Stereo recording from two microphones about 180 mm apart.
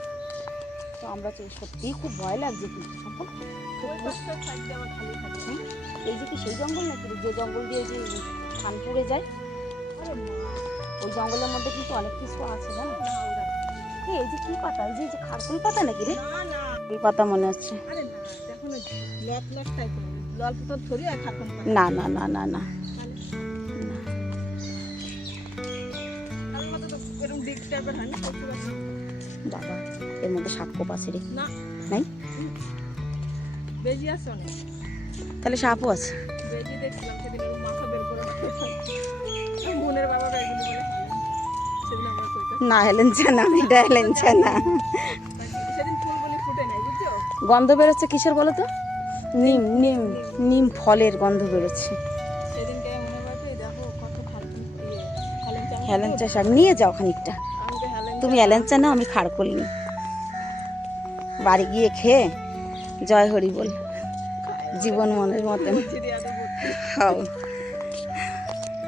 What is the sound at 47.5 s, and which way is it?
Speech, 15° left (ahead or behind).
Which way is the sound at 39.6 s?
60° left (ahead or behind).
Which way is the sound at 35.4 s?
Centre (ahead or behind).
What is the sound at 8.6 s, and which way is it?
Speech, 30° left (ahead or behind).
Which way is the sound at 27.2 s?
70° left (ahead or behind).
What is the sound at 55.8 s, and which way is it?
Speech, centre (ahead or behind).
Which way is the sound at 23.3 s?
Centre (ahead or behind).